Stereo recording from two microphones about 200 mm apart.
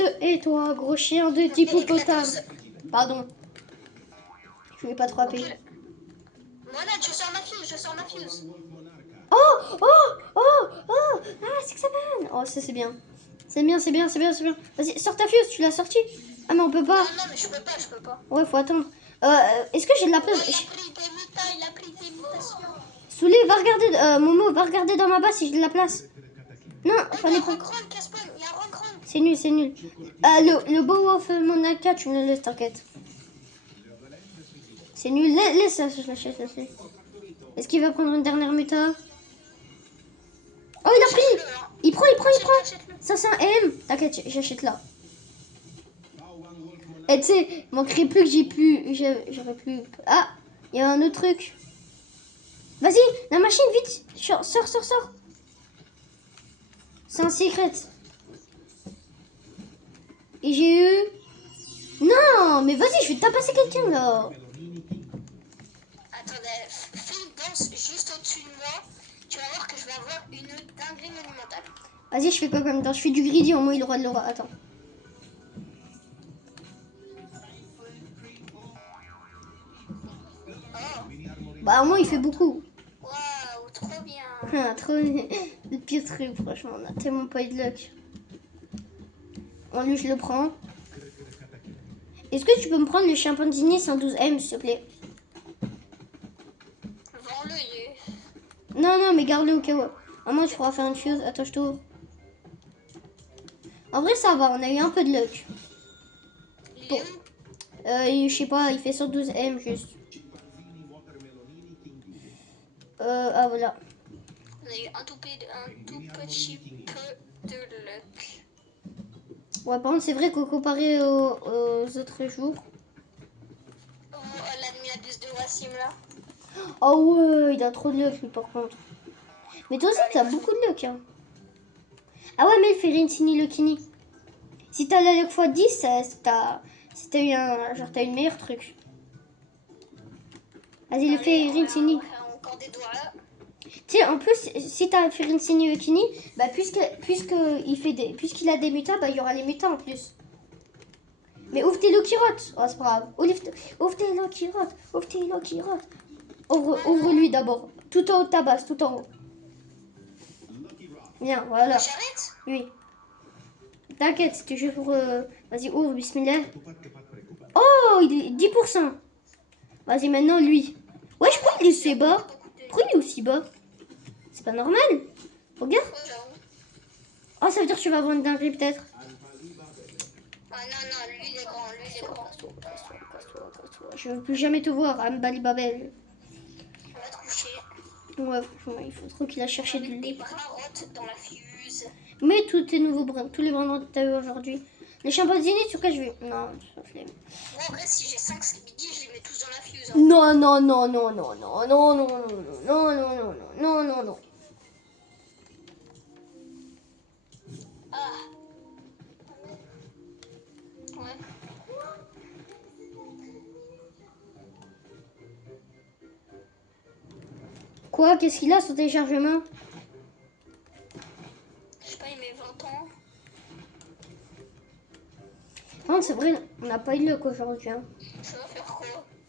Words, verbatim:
Et toi, gros chien de hippopotame. Pardon. Je voulais pas te frapper. Voilà, je sors ma fuse, je sors ma fuse. Oh, oh, oh, oh. Ah, c'est que ça va. Oh, ça c'est bien. C'est bien, c'est bien, c'est bien, c'est bien. Vas-y, sors ta fuse, tu l'as sortie. Ah, mais on peut pas. Non, non, mais je peux pas, je peux pas. Ouais, faut attendre. Euh, est-ce que j'ai de la place? Il a pris des mutations, il a pris des mutations. Soulé, va regarder, euh, Momo, va regarder dans ma base si j'ai de la place. Non, oh, fallait pas. C'est nul, c'est nul. Euh, le, le Bow of Monaka, tu me le laisses, t'inquiète. C'est nul, laisse, laisse ça, je l'achète, ça fait. Est-ce qu'il va prendre une dernière muta? Oh, il a pris. Il prend, il prend, il prend. Ça, c'est un M. T'inquiète, j'achète là. Et tu sais, manquerait plus que j'ai pu. J'aurais plus. Ah, il y a un autre truc. Vas-y, la machine, vite. Sors, sors, sors. C'est un secret. Et j'ai eu... Non, mais vas-y, je vais tabasser quelqu'un là. Attendez, fais une danse juste au-dessus de moi. Tu vas voir que je vais avoir une dinguerie monumentale. Vas-y, je fais quoi comme danse? Je fais du greedy en moi, le roi de l'aura. Attends. Bah, au moins, il fait beaucoup. Waouh, trop bien. Ah, trop bien. Le pire truc, franchement, on a tellement pas eu de luck. Bon, lui, je le prends. Est-ce que tu peux me prendre le chimpanzini cent douze M, s'il te plaît? Vends-le, il est... Non, non, mais garde-le au cas où. À moins, tu pourras faire une chose. Attends, je t'ouvre. En vrai, ça va, on a eu un peu de luck. Bon. Euh, je sais pas, il fait cent douze M, juste. Euh, ah voilà. On a eu un tout, un tout petit peu de luck. Ouais, par contre, c'est vrai qu'au comparé aux, aux autres jours. Oh, l'admiabus de Wassim là. Oh ouais, il a trop de luck lui par contre. Mais toi aussi, t'as beaucoup de luck. Hein. Ah ouais, mais il fait Rinsini Luckini. Si t'as la luck fois dix, t'as eu un. Genre, t'as eu le meilleur truc. Vas-y, le fait Rinsini. Tu sais, en plus, si t'as fait Rinsini Luckini, bah, puisque, puisque il fait des, puisqu'il a des mutas, bah, il y aura les mutas en plus. Mais ouvre tes Lokirotes. Oh, c'est pas grave. Ouvre tes Lokirotes. Ouvre tes Lokirotes. Ouvre, ouvre-lui d'abord. Tout en haut de ta base, tout en haut. Bien, voilà. J'arrête? Oui. T'inquiète, c'était juste pour... Euh... Vas-y, ouvre, bismillah. Oh, il est dix pour cent. Vas-y, maintenant, lui. Ouais, je crois qu'il est aussi bas. Pourquoi il est aussi bas? C'est pas normal. Regarde. Oh, ça veut dire que tu vas avoir une dinguerie, peut-être. Ah non, non, lui, il est grand, lui, il est grand. Je veux plus jamais te voir, Ambali Babel. On va te coucher. Ouais, franchement, il faut trop qu'il a cherché de des brins dans la fuse. Mais tous tes nouveaux brins, tous les brins que t'as eu aujourd'hui. Les chimpanzés, sur quoi je vais... Non, ça flemme. Moi, en vrai, si j'ai cinq speedy, je les mets tous dans la fuse. Hein. Non, non, non, non, non, non, non, non, non, non, non, non, non, non, non. Ah. Ouais. Quoi? Qu'est-ce qu'il a sur téléchargement? Je sais pas, il met vingt ans. Non, c'est vrai, on n'a pas eu le luck aujourd'hui. Hein. Ça va faire quoi?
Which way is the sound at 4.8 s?
40° left (ahead or behind).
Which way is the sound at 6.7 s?
60° left (ahead or behind).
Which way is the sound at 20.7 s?
60° left (ahead or behind).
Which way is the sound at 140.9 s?
40° left (ahead or behind).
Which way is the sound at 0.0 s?
40° left (ahead or behind).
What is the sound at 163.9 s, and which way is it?
A woman's voice, 40° left (ahead or behind).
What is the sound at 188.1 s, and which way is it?
A woman's voice, 40° left (ahead or behind).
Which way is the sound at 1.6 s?
60° left (ahead or behind).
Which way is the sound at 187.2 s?
50° left (ahead or behind).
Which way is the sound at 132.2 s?
40° left (ahead or behind).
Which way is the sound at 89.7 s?
40° left (ahead or behind).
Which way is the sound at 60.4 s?
40° left (ahead or behind).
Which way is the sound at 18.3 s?
40° left (ahead or behind).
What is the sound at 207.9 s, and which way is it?
Music, 55° left (ahead or behind).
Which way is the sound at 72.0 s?
40° left (ahead or behind).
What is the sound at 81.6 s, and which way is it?
A woman's voice, 40° left (ahead or behind).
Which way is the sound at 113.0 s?
40° left (ahead or behind).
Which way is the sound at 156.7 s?
60° left (ahead or behind).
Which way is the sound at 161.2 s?
40° left (ahead or behind).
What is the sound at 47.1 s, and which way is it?
A woman's voice, 40° left (ahead or behind).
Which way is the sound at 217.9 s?
40° left (ahead or behind).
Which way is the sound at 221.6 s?
55° left (ahead or behind).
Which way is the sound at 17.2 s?
60° left (ahead or behind).